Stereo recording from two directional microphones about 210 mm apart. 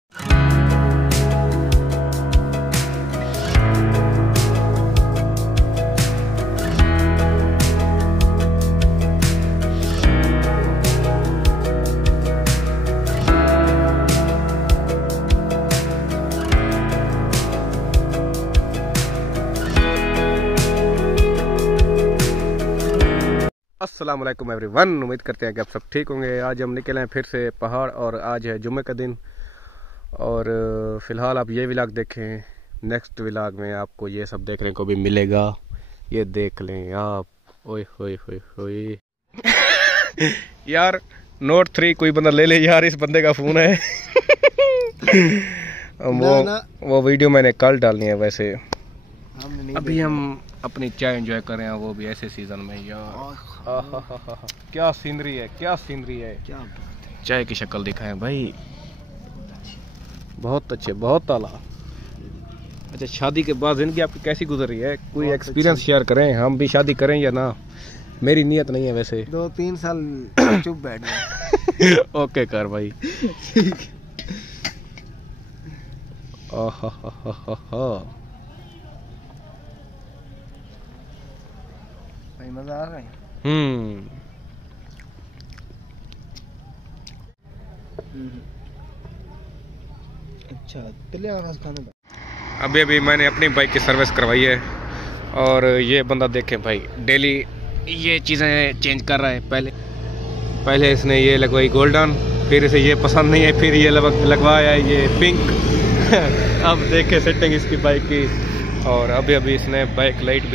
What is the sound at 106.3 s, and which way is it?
Vehicle, 50° left (ahead or behind).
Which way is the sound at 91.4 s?
45° right (ahead or behind).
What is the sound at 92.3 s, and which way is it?
Vehicle, 15° left (ahead or behind).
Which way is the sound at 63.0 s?
5° left (ahead or behind).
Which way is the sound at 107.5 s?
55° left (ahead or behind).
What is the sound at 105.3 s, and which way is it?
Speech, 35° left (ahead or behind).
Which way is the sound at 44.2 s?
5° left (ahead or behind).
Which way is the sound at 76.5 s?
5° right (ahead or behind).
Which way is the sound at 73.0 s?
45° left (ahead or behind).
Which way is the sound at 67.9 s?
15° left (ahead or behind).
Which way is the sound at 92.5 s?
5° left (ahead or behind).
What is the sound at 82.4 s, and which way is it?
Speech, 5° left (ahead or behind).